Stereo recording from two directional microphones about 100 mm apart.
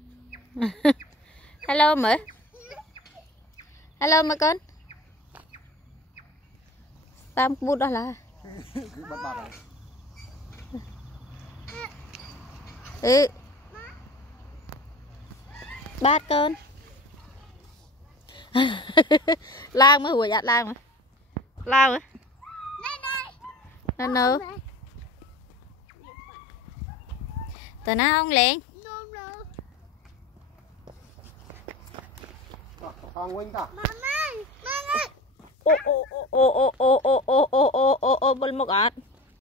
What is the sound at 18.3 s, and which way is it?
Speech, 55° left (ahead or behind).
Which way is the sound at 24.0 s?
35° left (ahead or behind).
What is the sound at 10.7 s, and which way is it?
A woman's voice, 35° left (ahead or behind).